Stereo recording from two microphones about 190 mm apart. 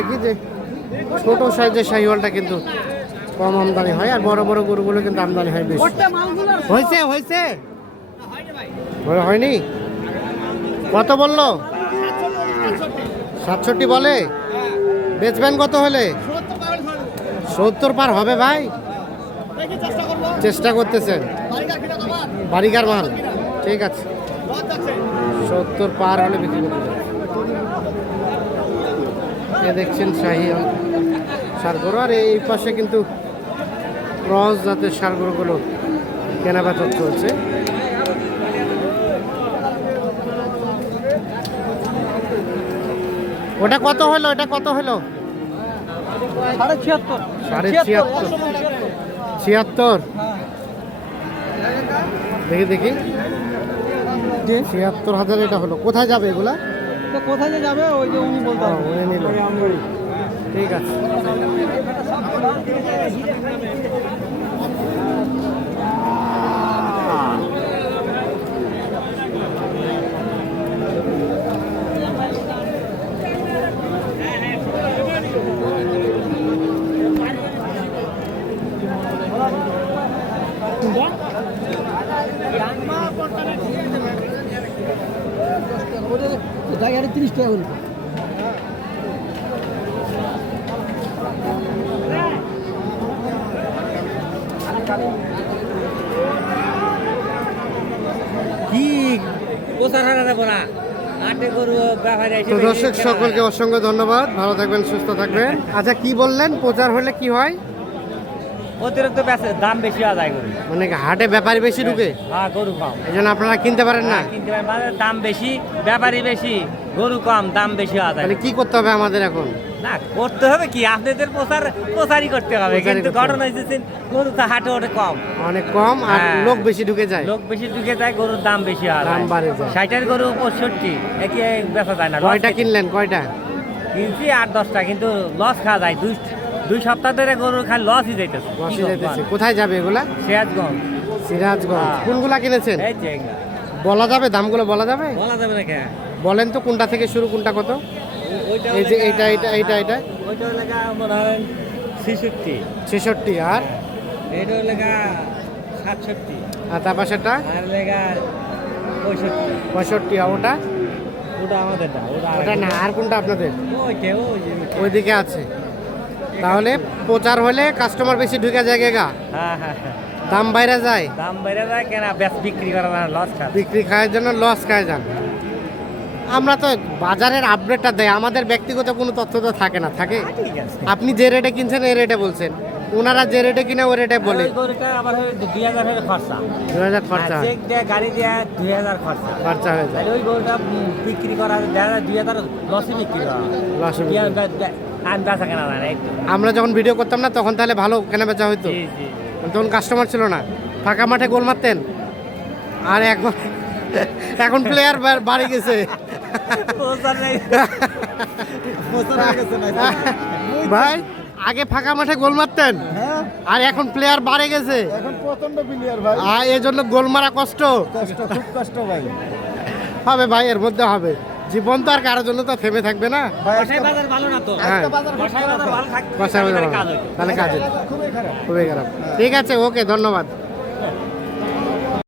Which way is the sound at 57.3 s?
30° right (ahead or behind).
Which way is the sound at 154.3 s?
55° right (ahead or behind).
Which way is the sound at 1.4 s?
15° right (ahead or behind).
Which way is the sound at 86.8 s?
40° right (ahead or behind).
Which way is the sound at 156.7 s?
Centre (ahead or behind).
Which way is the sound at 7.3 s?
15° left (ahead or behind).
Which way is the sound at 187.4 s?
20° left (ahead or behind).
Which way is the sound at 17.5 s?
Centre (ahead or behind).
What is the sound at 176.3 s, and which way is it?
Speech, centre (ahead or behind).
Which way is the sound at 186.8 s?
5° left (ahead or behind).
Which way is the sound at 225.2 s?
25° right (ahead or behind).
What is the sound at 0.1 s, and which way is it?
Speech, 20° right (ahead or behind).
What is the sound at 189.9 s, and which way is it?
Speech, 20° left (ahead or behind).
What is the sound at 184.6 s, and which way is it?
Speech, 25° left (ahead or behind).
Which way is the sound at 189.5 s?
Centre (ahead or behind).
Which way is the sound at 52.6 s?
Centre (ahead or behind).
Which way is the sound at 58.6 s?
15° right (ahead or behind).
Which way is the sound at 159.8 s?
5° right (ahead or behind).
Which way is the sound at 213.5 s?
Centre (ahead or behind).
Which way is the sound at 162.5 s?
Centre (ahead or behind).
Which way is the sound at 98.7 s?
55° right (ahead or behind).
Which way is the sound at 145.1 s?
55° right (ahead or behind).